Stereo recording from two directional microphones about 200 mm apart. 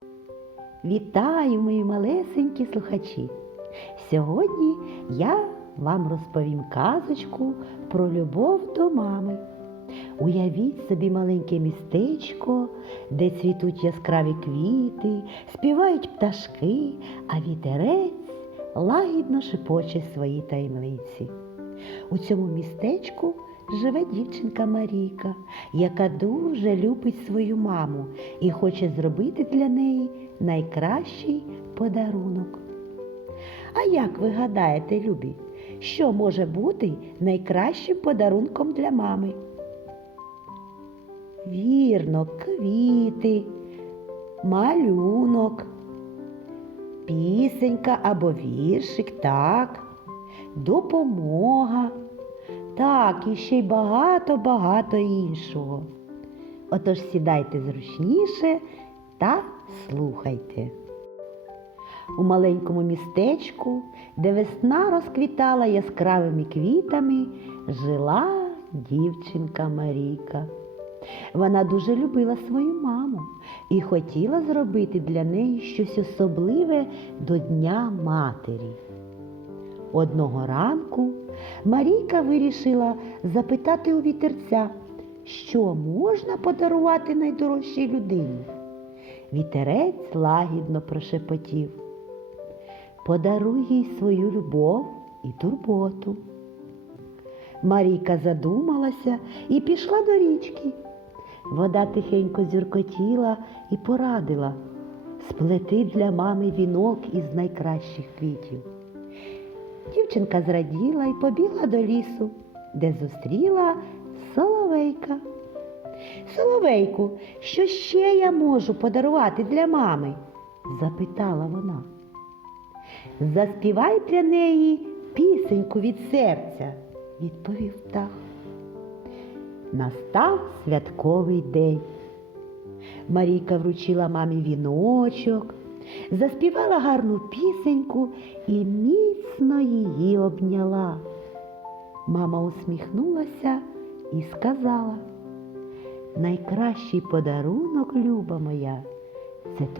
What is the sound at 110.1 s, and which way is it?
A woman's voice, 40° right (ahead or behind).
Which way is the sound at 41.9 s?
40° right (ahead or behind).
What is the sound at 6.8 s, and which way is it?
A woman's voice, 45° right (ahead or behind).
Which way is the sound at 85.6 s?
25° right (ahead or behind).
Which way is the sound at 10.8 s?
35° right (ahead or behind).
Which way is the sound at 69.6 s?
30° right (ahead or behind).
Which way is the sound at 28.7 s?
40° right (ahead or behind).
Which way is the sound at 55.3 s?
55° right (ahead or behind).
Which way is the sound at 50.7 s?
40° right (ahead or behind).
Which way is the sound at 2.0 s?
45° right (ahead or behind).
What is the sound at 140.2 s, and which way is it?
Speech, 25° right (ahead or behind).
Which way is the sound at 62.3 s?
45° right (ahead or behind).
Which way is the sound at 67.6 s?
45° right (ahead or behind).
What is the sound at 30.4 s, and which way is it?
A woman's voice, 35° right (ahead or behind).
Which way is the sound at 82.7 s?
30° right (ahead or behind).